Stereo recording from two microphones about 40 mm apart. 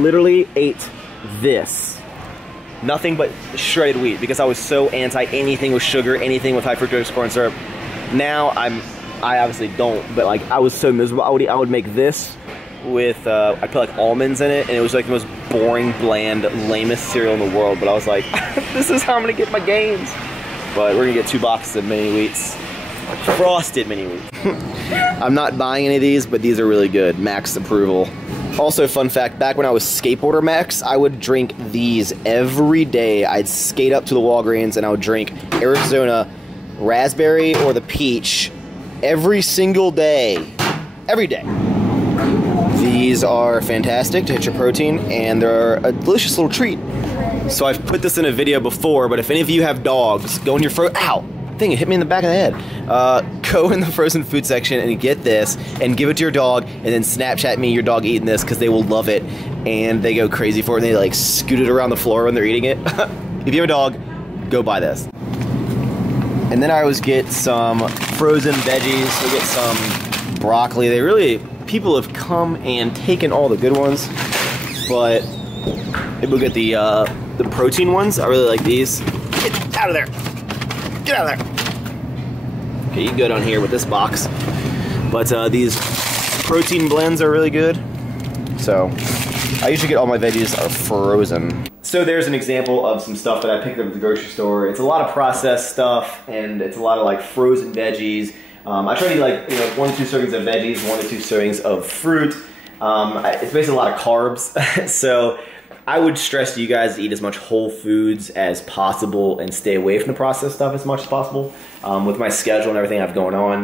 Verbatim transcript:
Literally ate this. Nothing but shredded wheat because I was so anti anything with sugar, anything with high fructose corn syrup. Now I'm, I obviously don't, but like I was so miserable. I would, I would make this with, uh, I put like almonds in it, and it was like the most boring, bland, lamest cereal in the world. But I was like, this is how I'm gonna get my gains. But we're gonna get two boxes of mini wheats, frosted mini wheats. I'm not buying any of these, but these are really good. Max approval. Also, fun fact, back when I was skateboarder Max, I would drink these every day. I'd skate up to the Walgreens and I would drink Arizona raspberry or the peach every single day. Every day. These are fantastic to hit your protein, and they're a delicious little treat. So I've put this in a video before, but if any of you have dogs, go in your fro- Ow! Thing, it hit me in the back of the head. Uh, go in the frozen food section and get this and give it to your dog, and then Snapchat me your dog eating this because they will love it and they go crazy for it and they like scoot it around the floor when they're eating it. If you have a dog, go buy this. And then I always get some frozen veggies. We get some broccoli. They really, people have come and taken all the good ones, but we'll get the uh, the protein ones. I really like these. Get out of there. Get out of there. Okay, you can go down here with this box. But uh, these protein blends are really good. So, I usually get all my veggies are frozen. So there's an example of some stuff that I picked up at the grocery store. It's a lot of processed stuff, and it's a lot of like frozen veggies. Um, I try to eat like you know, one to two servings of veggies, one to two servings of fruit. Um, I, it's basically a lot of carbs. So, I would stress to you guys to eat as much whole foods as possible and stay away from the processed stuff as much as possible. Um, with my schedule and everything I have going on,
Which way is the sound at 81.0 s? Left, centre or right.
Centre.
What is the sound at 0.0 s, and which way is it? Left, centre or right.
Speech, left.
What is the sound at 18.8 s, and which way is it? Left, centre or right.
Speech, centre.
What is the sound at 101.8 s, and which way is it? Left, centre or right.
Speech, centre.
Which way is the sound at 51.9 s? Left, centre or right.
Centre.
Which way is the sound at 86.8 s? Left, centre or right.
Centre.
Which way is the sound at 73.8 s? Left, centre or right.
Centre.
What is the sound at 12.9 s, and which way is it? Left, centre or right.
Speech, centre.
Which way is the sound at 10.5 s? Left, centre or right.
Left.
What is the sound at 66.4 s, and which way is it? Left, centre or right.
Speech, centre.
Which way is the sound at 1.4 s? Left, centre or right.
Left.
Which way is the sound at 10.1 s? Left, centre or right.
Left.